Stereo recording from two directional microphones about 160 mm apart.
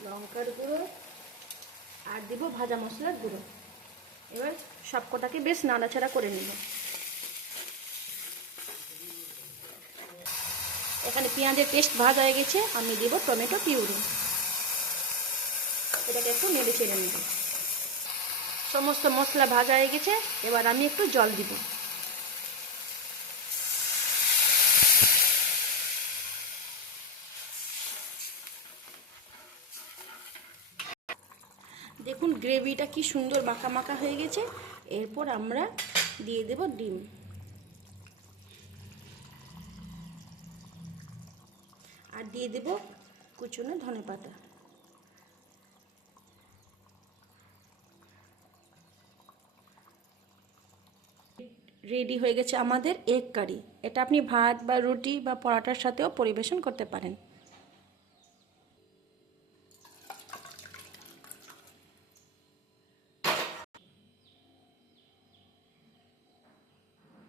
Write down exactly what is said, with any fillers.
লঙ্কার গুঁড়ো আর দিব ভাজা মশলার গুঁড়ো। এবার সবকটাকে বেশ নাড়াচাড়া করে নিব। এখানে পেঁয়াজের পেস্ট ভাজা হয়ে গেছে, আমি দেব টমেটো পিউরি। এটাকে একটু নেড়ে চেড়ে নিব। সমস্ত মশলা ভাজা হয়ে গেছে, এবার আমি একটু জল দিব। দেখুন গ্রেভিটা কি সুন্দর মাখা মাখা হয়ে গেছে। এরপর আমরা দিয়ে দেব ডিম। আর দিয়ে দেব কুচনো ধনেপাতা। রেডি হয়ে গেছে আমাদের এগ কারি। এটা আপনি ভাত বা রুটি বা পরোটার সাথেও পরিবেশন করতে পারেন।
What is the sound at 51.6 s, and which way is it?
A woman's voice, 40° right (ahead or behind).